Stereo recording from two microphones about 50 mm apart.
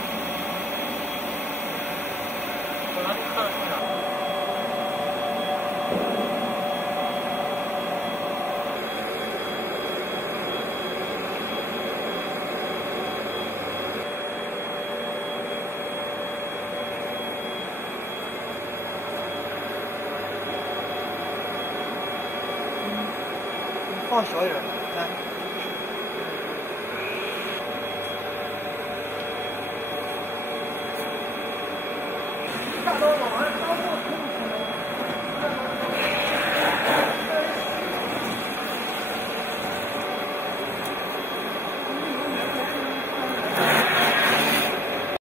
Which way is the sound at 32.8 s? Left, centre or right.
Right.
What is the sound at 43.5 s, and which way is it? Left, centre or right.
Vehicle, right.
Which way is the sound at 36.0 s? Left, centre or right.
Right.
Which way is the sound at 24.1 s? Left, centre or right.
Left.